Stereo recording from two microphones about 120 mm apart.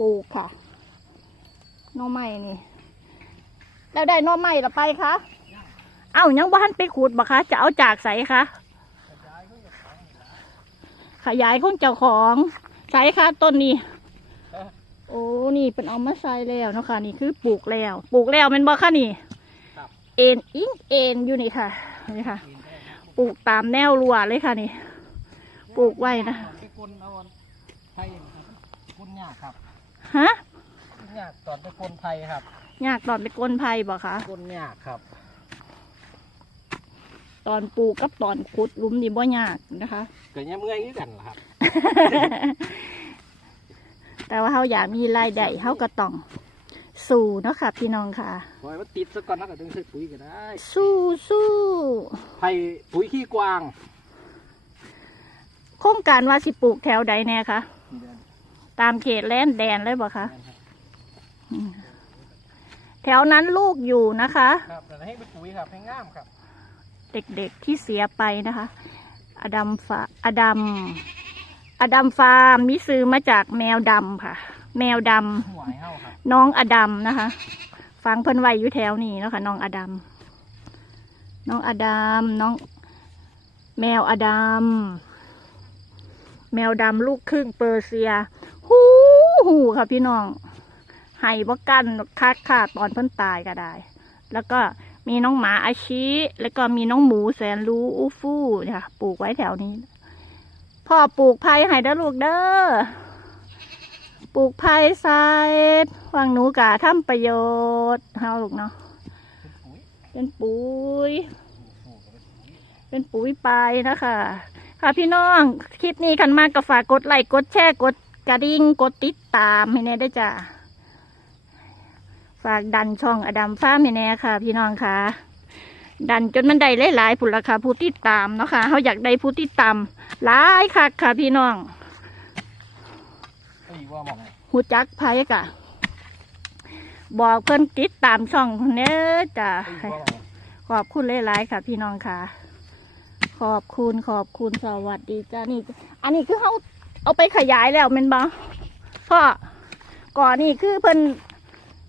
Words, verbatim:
ปลูกค่ะหน่อไม้นี่แล้วได้หน่อไม้ละไปคะเอ้ายังบ้านไปขุดบ่คะจะเอาจากใสคะขยายของเจ้าของใส่ค่ะต้นนี้โอ้นี่เป็นเอามาใส่แล้วเนาะค่ะนี่คือปลูกแล้วปลูกแล้วเป็นบ่ค่ะนี่เอ็นอิงเอ็นอยู่นี่ค่ะนี่ค่ะปลูกตามแนวรั้วเลยค่ะนี่ปลูกไว้นะฮะยากตอนไปกลไผ่ครับยากตอนไปกลไผ่บ่คะกลยากครับตอนปลูกกับตอนขุดหลุมนี่บ่ยากนะคะเกิดยังเมื่อยกันเหรอครับ แต่ว่าเขาอยากมีรายได้เขาก็ต้องสู้เนาะค่ะพี่น้องค่ะปล่อยมันติดซะก่อนแล้วก็ต้องใช้ปุ๋ยก็ได้สู้สู้ไผ่ปุ๋ยขี้กวางโครงการว่าสิปลูกแถวใดแน่คะตามเขตแลนแดนเลยบ่คะแถวนั้นลูกอยู่นะคะครับแต่ให้เป็นปุ๋ยครับให้งามครับเด็กๆที่เสียไปนะคะอดัมฟาอดัมอดัมฟาร์มมีซื้อมาจากแมวดำค่ะแมวดำน้องอดัมนะคะฟังเพิ่นไว้อยู่แถวนี้เนาะค่ะน้องอดัมน้องอดัมน้องแมวอดัมแมวดำลูกครึ่งเปอร์เซียหูหูค่ะพี่น้องไห้บ่กันคักค่ะตอนเพิ่นตายก็ได้แล้วก็มีน้องหมาอาชิแล้วก็มีน้องหมูแสนรู้อูฟูเนี่ยปลูกไว้แถวนี้พ่อปลูกไผ่ให้เด้อลูกเด้อปลูกไผ่ใส่วางหนูกะทำประโยชน์เฮาลูกเนาะเป็นปุ๋ยเป็นปุ๋ยไปนะคะค่ะพี่น้องคลิปนี้คันมากก็ฝากกดไลค์กดแชร์กดกระดิ่งกดติดตามให้แน่ด้วยจ้ะฝากดันช่องอดัมฟาร์มให้แน่ค่ะพี่น้องค่ะดันจนมันได้หลายๆผุดราคาผู้ติดตามเนาะค่ะเขาอยากได้ผู้ติดตามหลายค่ะค่ะพี่น้องหูจักไพ่กะบอกเพิ่นติดตามช่องเนี้ยจ้ะขอบคุณหลายๆค่ะพี่น้องค่ะขอบคุณขอบคุณสวัสดีจ้านี่อันนี้คือเขาเอาไปขยายแล้วเป็นบ่พ่อก่อนนี่คือเพิ่น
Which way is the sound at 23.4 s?
15° left (ahead or behind).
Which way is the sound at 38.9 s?
45° left (ahead or behind).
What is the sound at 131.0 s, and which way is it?
Speech, centre (ahead or behind).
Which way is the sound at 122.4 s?
25° left (ahead or behind).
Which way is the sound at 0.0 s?
30° left (ahead or behind).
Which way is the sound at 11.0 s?
40° left (ahead or behind).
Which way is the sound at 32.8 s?
15° left (ahead or behind).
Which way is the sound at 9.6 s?
25° right (ahead or behind).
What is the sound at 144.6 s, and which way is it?
Speech, 45° left (ahead or behind).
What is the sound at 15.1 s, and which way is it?
Speech, 65° left (ahead or behind).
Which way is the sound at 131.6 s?
5° left (ahead or behind).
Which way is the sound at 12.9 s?
50° left (ahead or behind).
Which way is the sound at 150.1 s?
15° left (ahead or behind).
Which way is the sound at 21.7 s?
20° left (ahead or behind).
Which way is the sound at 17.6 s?
20° left (ahead or behind).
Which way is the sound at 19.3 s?
30° right (ahead or behind).